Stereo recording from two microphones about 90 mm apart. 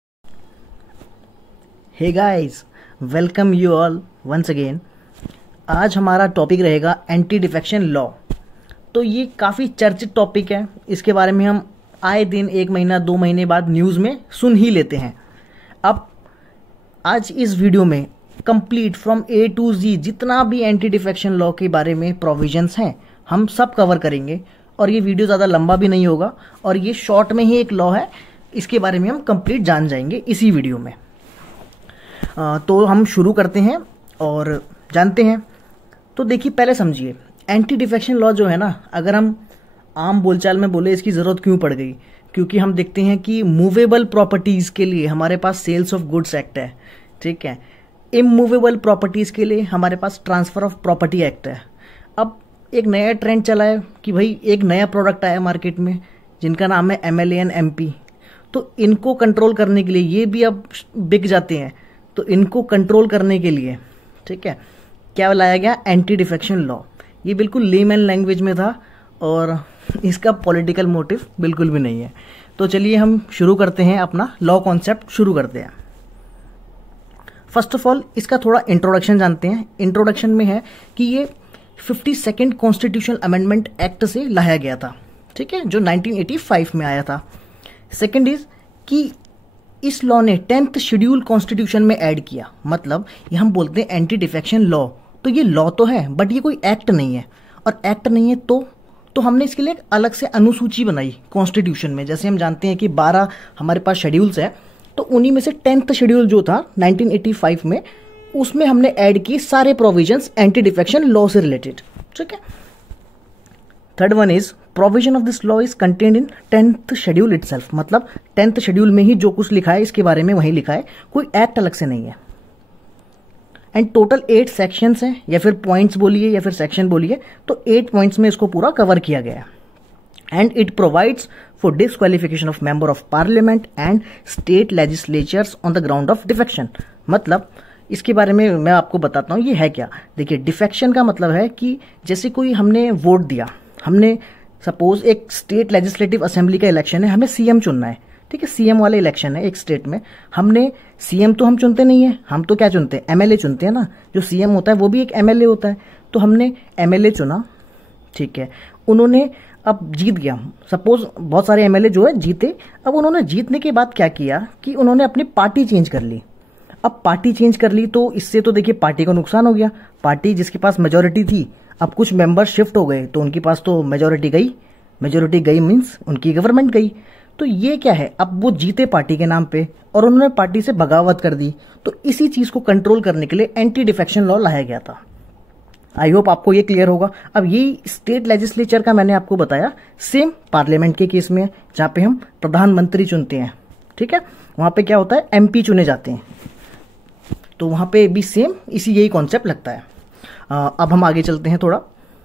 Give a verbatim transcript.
Hey guys, welcome you all once again. आज हमारा topic रहेगा एंटी डिफेक्शन लॉ। तो ये काफ़ी चर्चित टॉपिक है, इसके बारे में हम आए दिन एक महीना दो महीने बाद न्यूज़ में सुन ही लेते हैं। अब आज इस वीडियो में कंप्लीट फ्रॉम ए टू जी जितना भी एंटी डिफेक्शन लॉ के बारे में प्रोविजंस हैं हम सब कवर करेंगे। और ये वीडियो ज़्यादा लंबा भी नहीं होगा और ये शॉर्ट में ही एक लॉ है, इसके बारे में हम कंप्लीट जान जाएंगे इसी वीडियो में। आ, तो हम शुरू करते हैं और जानते हैं। तो देखिए, पहले समझिए एंटी डिफेक्शन लॉ जो है ना, अगर हम आम बोलचाल में बोले इसकी ज़रूरत क्यों पड़ गई, क्योंकि हम देखते हैं कि मूवेबल प्रॉपर्टीज़ के लिए हमारे पास सेल्स ऑफ गुड्स एक्ट है, ठीक है। इमूवेबल प्रॉपर्टीज़ के लिए हमारे पास ट्रांसफ़र ऑफ प्रॉपर्टी एक्ट है। अब एक नया ट्रेंड चला है कि भाई एक नया प्रोडक्ट आया मार्केट में जिनका नाम है M L A N M P. तो इनको कंट्रोल करने के लिए, ये भी अब बिक जाते हैं, तो इनको कंट्रोल करने के लिए, ठीक है, क्या लाया गया, एंटी डिफेक्शन लॉ। ये बिल्कुल लेमैन लैंग्वेज में था और इसका पॉलिटिकल मोटिव बिल्कुल भी नहीं है। तो चलिए हम शुरू करते हैं, अपना लॉ कॉन्सेप्ट शुरू करते हैं। फर्स्ट ऑफ ऑल इसका थोड़ा इंट्रोडक्शन जानते हैं। इंट्रोडक्शन में है कि ये fifty second constitutional amendment act से लाया गया था, ठीक है, जो नाइनटीन एटी फाइव में आया था। सेकेंड इज कि इस लॉ ने टेंथ शेड्यूल कॉन्स्टिट्यूशन में ऐड किया। मतलब ये हम बोलते हैं एंटी डिफेक्शन लॉ, तो ये लॉ तो है बट ये कोई एक्ट नहीं है। और एक्ट नहीं है तो तो हमने इसके लिए एक अलग से अनुसूची बनाई कॉन्स्टिट्यूशन में। जैसे हम जानते हैं कि बारह हमारे पास शेड्यूल्स हैं, तो उन्हीं में से टेंथ शेड्यूल जो था नाइनटीन एटी फाइव में, उसमें हमने ऐड किए सारे प्रोविजंस एंटी डिफेक्शन लॉ से रिलेटेड, ठीक है। Third one is provision of this law is contained in tenth schedule itself. मतलब टेंथ शेड्यूल में ही जो कुछ लिखा है इसके बारे में वही लिखा है, कोई एक्ट अलग से नहीं है। एंड टोटल एट सेक्शंस हैं, या फिर पॉइंट्स बोलिए या फिर सेक्शन बोलिए, तो एट पॉइंट्स में इसको पूरा कवर किया गया है। And it provides for disqualification of member of parliament and state legislatures on the ground of defection. मतलब इसके बारे में मैं आपको बताता हूँ ये है क्या। देखिए, डिफेक्शन का मतलब है कि जैसे कोई हमने वोट दिया, हमने सपोज एक स्टेट लेजिस्लेटिव असेंबली का इलेक्शन है, हमें सीएम चुनना है, ठीक है, सीएम वाले इलेक्शन है एक स्टेट में। हमने सीएम तो हम चुनते नहीं है, हम तो क्या चुनते हैं, एमएलए चुनते हैं ना। जो सीएम होता है वो भी एक एमएलए होता है। तो हमने एमएलए चुना, ठीक है, उन्होंने अब जीत गया। सपोज बहुत सारे एमएलए जो है जीते। अब उन्होंने जीतने के बाद क्या किया कि उन्होंने अपनी पार्टी चेंज कर ली। अब पार्टी चेंज कर ली तो इससे तो देखिए पार्टी को नुकसान हो गया। पार्टी जिसके पास मेजोरिटी थी, अब कुछ मेंबर शिफ्ट हो गए तो उनके पास तो मेजोरिटी गई। मेजोरिटी गई मीन्स उनकी गवर्नमेंट गई। तो ये क्या है, अब वो जीते पार्टी के नाम पे और उन्होंने पार्टी से बगावत कर दी। तो इसी चीज को कंट्रोल करने के लिए एंटी डिफेक्शन लॉ लाया गया था। आई होप आपको ये क्लियर होगा। अब ये स्टेट लेजिस्लेचर का मैंने आपको बताया, सेम पार्लियामेंट के केस में जहां पे हम प्रधानमंत्री चुनते हैं, ठीक है, वहां पे क्या होता है, एमपी चुने जाते हैं। तो वहां पे भी सेम इसी यही कॉन्सेप्ट लगता है। आ, अब हम आगे चलते हैं थोड़ा।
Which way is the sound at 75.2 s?
5° right (ahead or behind).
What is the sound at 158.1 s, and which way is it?
Speech, 10° right (ahead or behind).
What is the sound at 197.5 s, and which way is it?
Speech, 10° right (ahead or behind).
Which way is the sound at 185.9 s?
30° right (ahead or behind).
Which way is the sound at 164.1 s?
25° right (ahead or behind).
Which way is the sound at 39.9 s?
30° right (ahead or behind).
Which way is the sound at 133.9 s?
10° right (ahead or behind).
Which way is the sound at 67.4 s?
5° right (ahead or behind).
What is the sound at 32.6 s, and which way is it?
Speech, 15° right (ahead or behind).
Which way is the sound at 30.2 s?
5° right (ahead or behind).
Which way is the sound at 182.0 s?
25° right (ahead or behind).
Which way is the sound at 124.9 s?
Centre (ahead or behind).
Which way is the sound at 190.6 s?
25° right (ahead or behind).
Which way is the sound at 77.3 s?
5° left (ahead or behind).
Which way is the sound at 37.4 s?
5° right (ahead or behind).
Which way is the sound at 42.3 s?
20° left (ahead or behind).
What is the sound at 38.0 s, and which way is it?
Speech, 15° left (ahead or behind).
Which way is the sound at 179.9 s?
25° right (ahead or behind).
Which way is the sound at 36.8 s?
15° left (ahead or behind).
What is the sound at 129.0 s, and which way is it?
A woman's voice, 5° right (ahead or behind).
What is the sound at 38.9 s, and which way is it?
Speech, 5° right (ahead or behind).